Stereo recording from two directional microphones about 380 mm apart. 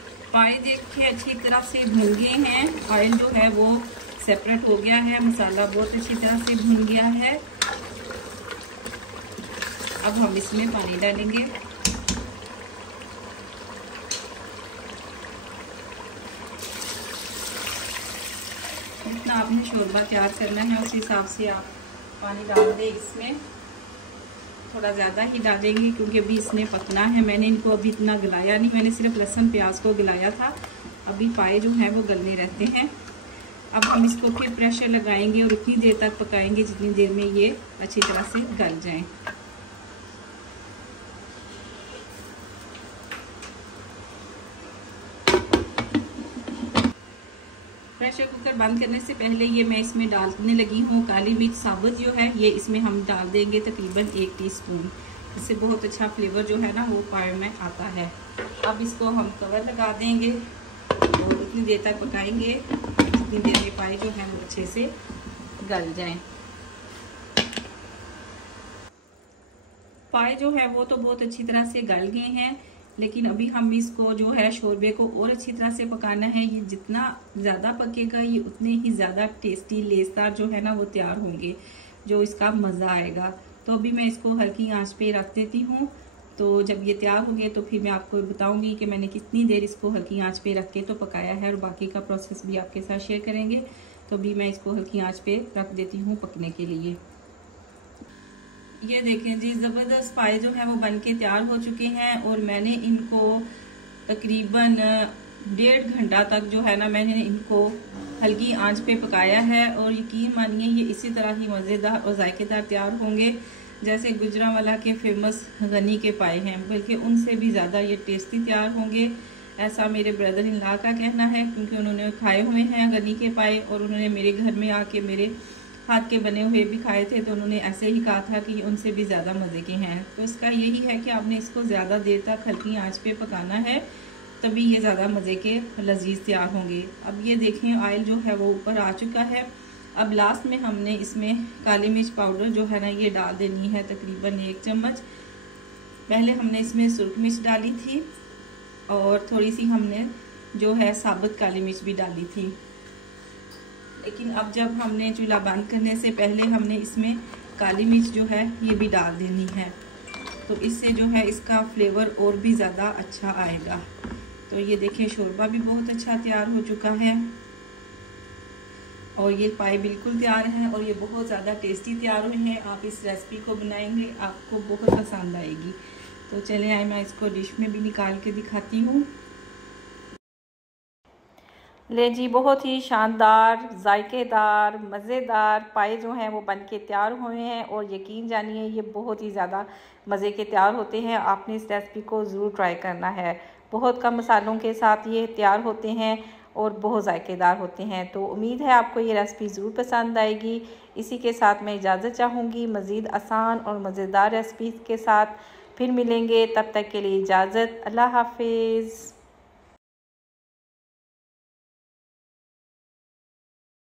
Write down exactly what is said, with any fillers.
पाए देखिए अच्छी तरह से भुन गए हैं। ऑयल जो है वो सेपरेट हो गया है, मसाला बहुत अच्छी तरह से भुन गया है। अब हम इसमें पानी डालेंगे। जितना आपने शोरबा तैयार करना है उस हिसाब से आप पानी डाल दें। इसमें थोड़ा ज़्यादा ही डालेंगे क्योंकि अभी इसने पकना है। मैंने इनको अभी इतना गलाया नहीं, मैंने सिर्फ लहसुन प्याज को गलाया था। अभी पाए जो हैं वो गलने रहते हैं। अब हम इसको फिर प्रेशर लगाएंगे और उतनी देर तक पकाएंगे जितनी देर में ये अच्छी तरह से गल जाएं। प्रेशर कुकर बंद करने से पहले ये मैं इसमें डालने लगी हूँ काली मिर्च साबुत जो है, ये इसमें हम डाल देंगे तकरीबन एक टीस्पून। इससे बहुत अच्छा फ्लेवर जो है ना वो पाए में आता है। अब इसको हम कवर लगा देंगे और उतनी देर तक पकाएंगे जितनी देर में पाए जो है वो अच्छे से गल जाएं। पाए जो है वो तो बहुत अच्छी तरह से गल गए हैं, लेकिन अभी हम इसको जो है शोरबे को और अच्छी तरह से पकाना है। ये जितना ज़्यादा पकेगा ये उतने ही ज़्यादा टेस्टी लेसदार जो है ना वो तैयार होंगे, जो इसका मज़ा आएगा। तो अभी मैं इसको हल्की आंच पे रख देती हूँ। तो जब ये तैयार हो गए तो फिर मैं आपको बताऊंगी कि मैंने कितनी देर इसको हल्की आंच पे रख के तो पकाया है, और बाकी का प्रोसेस भी आपके साथ शेयर करेंगे। तो अभी मैं इसको हल्की आँच पे रख देती हूँ पकने के लिए। ये देखें जी, ज़बरदस्त पाए जो है वो बन के तैयार हो चुके हैं और मैंने इनको तकरीबन डेढ़ घंटा तक जो है ना मैंने इनको हल्की आंच पे पकाया है। और यकीन मानिए ये इसी तरह ही मज़ेदार और जायकेदार तैयार होंगे जैसे गुजरांवाला के फेमस गनी के पाए हैं, बल्कि उनसे भी ज़्यादा ये टेस्टी तैयार होंगे। ऐसा मेरे ब्रदर इन लॉ का कहना है, क्योंकि उन्होंने खाए हुए हैं गनी के पाए और उन्होंने मेरे घर में आके मेरे हाथ के बने हुए भी खाए थे, तो उन्होंने ऐसे ही कहा था कि उनसे भी ज़्यादा मज़े के हैं। तो इसका यही है कि आपने इसको ज़्यादा देर तक हल्की आंच पे पकाना है, तभी ये ज़्यादा मज़े के लजीज तैयार होंगे। अब ये देखें ऑयल जो है वो ऊपर आ चुका है। अब लास्ट में हमने इसमें काली मिर्च पाउडर जो है ना ये डाल देनी है तकरीबन एक चम्मच। पहले हमने इसमें सुर्ख मिर्च डाली थी और थोड़ी सी हमने जो है साबुत काली मिर्च भी डाली थी, लेकिन अब जब हमने चूल्हा बंद करने से पहले हमने इसमें काली मिर्च जो है ये भी डाल देनी है, तो इससे जो है इसका फ्लेवर और भी ज़्यादा अच्छा आएगा। तो ये देखिए शोरबा भी बहुत अच्छा तैयार हो चुका है और ये पाए बिल्कुल तैयार हैं और ये बहुत ज़्यादा टेस्टी तैयार हुए हैं। आप इस रेसिपी को बनाएंगे आपको बहुत पसंद आएगी। तो चलिए आए मैं इसको डिश में भी निकाल के दिखाती हूँ। ले जी, बहुत ही शानदार जायकेदार मज़ेदार पाए जो हैं वो बन के तैयार हुए हैं और यकीन जानिए ये बहुत ही ज़्यादा मज़े के तैयार होते हैं। आपने इस रेसिपी को ज़रूर ट्राई करना है। बहुत कम मसालों के साथ ये तैयार होते हैं और बहुत जायकेदार होते हैं। तो उम्मीद है आपको ये रेसिपी ज़रूर पसंद आएगी। इसी के साथ मैं इजाज़त चाहूँगी। मज़ीद आसान और मज़ेदार रेसिपी के साथ फिर मिलेंगे, तब तक के लिए इजाज़त। अल्लाह हाफिज़।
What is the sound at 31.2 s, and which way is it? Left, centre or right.
A woman's voice, centre.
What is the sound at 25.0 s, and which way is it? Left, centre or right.
A woman's voice, centre.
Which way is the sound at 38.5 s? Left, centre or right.
Centre.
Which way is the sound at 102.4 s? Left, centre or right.
Centre.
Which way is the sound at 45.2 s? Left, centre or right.
Centre.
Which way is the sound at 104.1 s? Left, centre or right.
Centre.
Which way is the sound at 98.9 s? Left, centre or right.
Right.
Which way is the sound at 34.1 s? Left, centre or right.
Centre.